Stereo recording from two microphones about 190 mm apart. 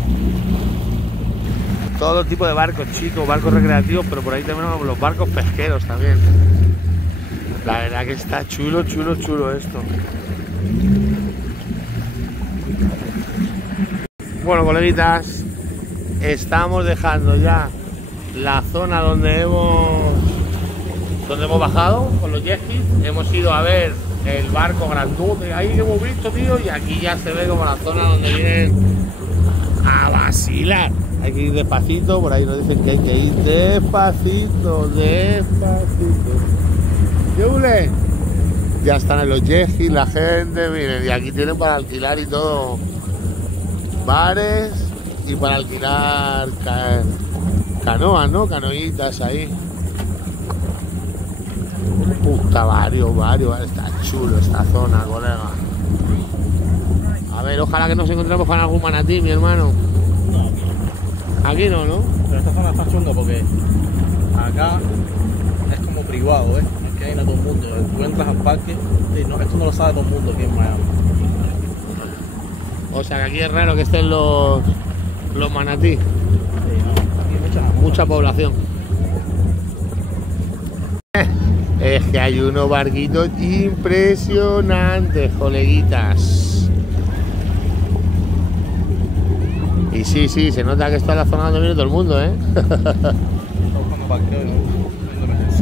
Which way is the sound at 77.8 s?
35° left (ahead or behind).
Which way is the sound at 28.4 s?
45° right (ahead or behind).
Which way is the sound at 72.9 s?
40° left (ahead or behind).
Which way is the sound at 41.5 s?
20° left (ahead or behind).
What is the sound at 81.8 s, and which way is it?
Speech, centre (ahead or behind).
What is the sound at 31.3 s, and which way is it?
Speech, 30° right (ahead or behind).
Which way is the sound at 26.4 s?
Centre (ahead or behind).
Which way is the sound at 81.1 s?
5° right (ahead or behind).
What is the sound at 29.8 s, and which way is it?
Speech, 60° right (ahead or behind).